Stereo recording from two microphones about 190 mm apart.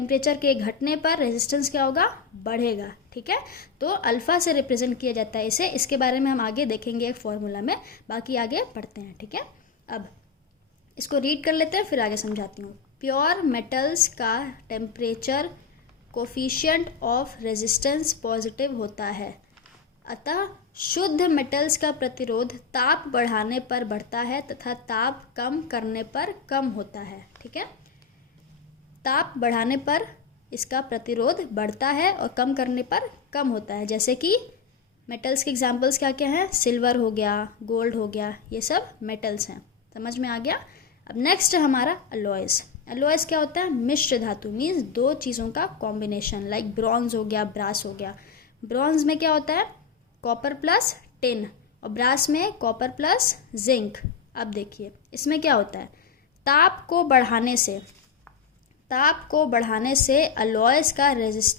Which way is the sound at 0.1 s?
50° left (ahead or behind).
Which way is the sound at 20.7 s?
50° left (ahead or behind).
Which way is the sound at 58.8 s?
50° left (ahead or behind).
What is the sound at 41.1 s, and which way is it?
A woman's voice, 50° left (ahead or behind).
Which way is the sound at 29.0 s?
50° left (ahead or behind).